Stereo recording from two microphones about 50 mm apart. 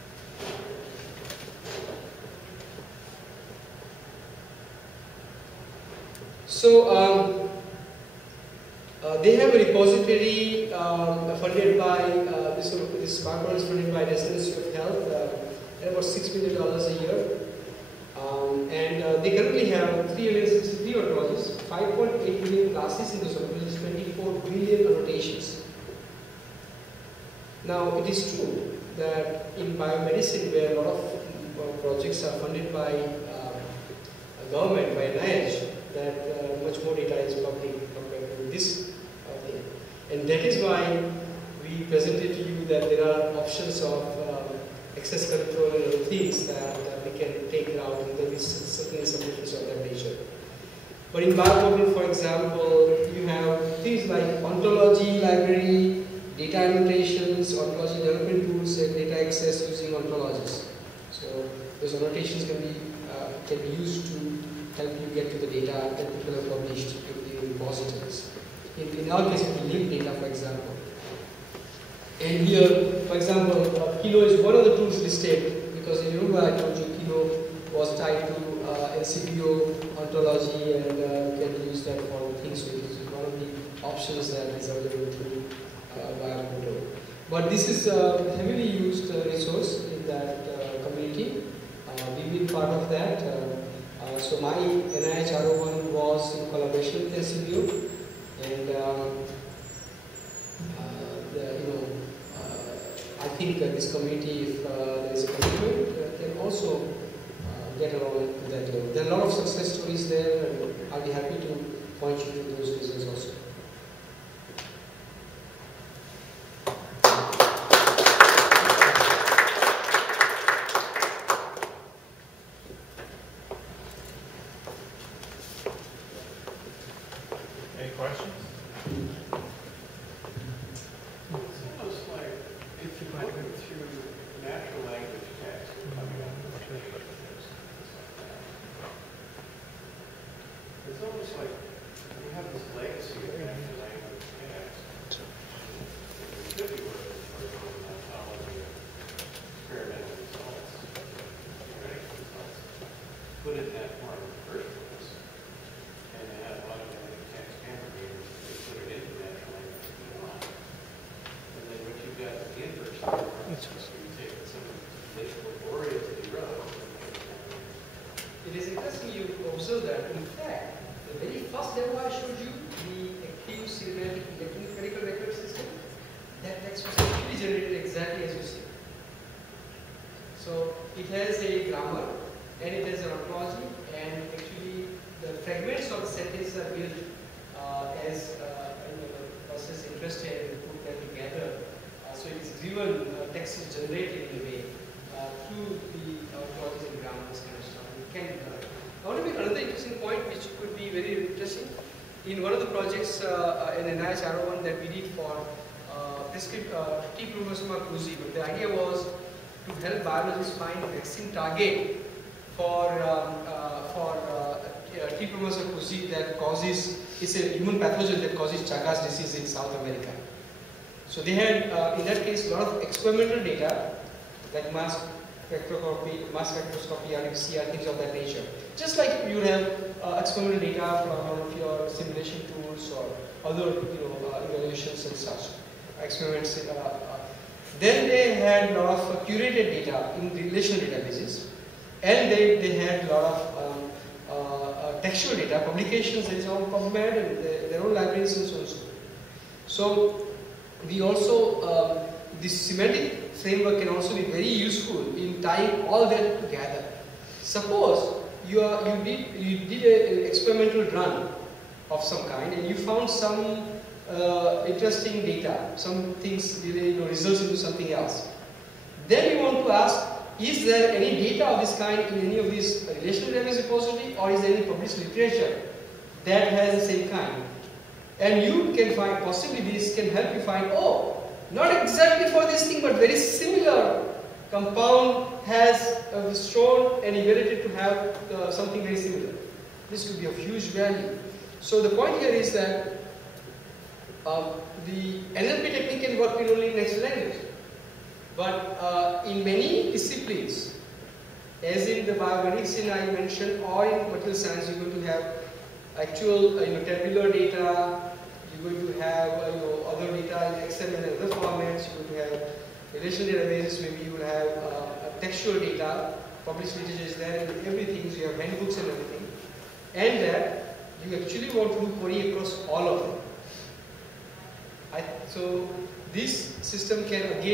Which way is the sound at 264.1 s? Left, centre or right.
Centre.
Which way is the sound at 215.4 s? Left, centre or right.
Centre.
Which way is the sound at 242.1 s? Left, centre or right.
Centre.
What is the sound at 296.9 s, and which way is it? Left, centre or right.
Speech, centre.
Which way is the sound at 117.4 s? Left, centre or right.
Left.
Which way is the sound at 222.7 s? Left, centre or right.
Centre.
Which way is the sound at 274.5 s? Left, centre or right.
Centre.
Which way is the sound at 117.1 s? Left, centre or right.
Centre.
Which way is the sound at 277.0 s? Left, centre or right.
Centre.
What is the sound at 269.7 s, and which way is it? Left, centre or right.
A man's voice, centre.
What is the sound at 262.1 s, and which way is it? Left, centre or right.
A man's voice, centre.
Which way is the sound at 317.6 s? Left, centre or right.
Centre.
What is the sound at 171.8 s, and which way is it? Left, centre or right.
A man's voice, centre.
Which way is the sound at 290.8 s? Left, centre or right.
Centre.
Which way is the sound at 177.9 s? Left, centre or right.
Centre.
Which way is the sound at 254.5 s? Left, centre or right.
Centre.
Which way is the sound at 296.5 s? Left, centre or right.
Centre.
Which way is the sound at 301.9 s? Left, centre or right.
Centre.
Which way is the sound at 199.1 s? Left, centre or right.
Centre.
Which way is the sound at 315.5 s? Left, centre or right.
Centre.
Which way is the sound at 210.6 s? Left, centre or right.
Centre.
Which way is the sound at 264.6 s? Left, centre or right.
Centre.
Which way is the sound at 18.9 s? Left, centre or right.
Centre.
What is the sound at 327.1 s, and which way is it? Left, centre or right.
A man's voice, centre.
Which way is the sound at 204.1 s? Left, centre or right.
Centre.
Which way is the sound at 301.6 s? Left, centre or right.
Centre.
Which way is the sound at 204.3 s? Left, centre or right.
Centre.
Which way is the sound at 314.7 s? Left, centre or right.
Centre.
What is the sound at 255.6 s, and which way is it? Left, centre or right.
Speech, centre.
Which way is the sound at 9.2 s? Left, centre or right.
Centre.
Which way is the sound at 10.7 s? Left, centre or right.
Centre.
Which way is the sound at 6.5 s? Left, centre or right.
Centre.